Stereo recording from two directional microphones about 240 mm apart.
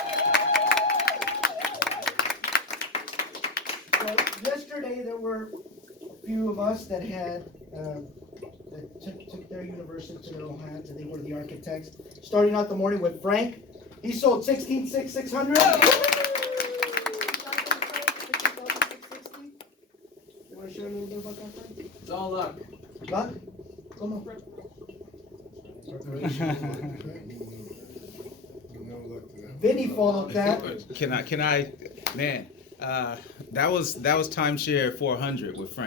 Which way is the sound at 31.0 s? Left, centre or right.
Left.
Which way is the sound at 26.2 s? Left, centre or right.
Centre.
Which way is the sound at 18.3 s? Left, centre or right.
Left.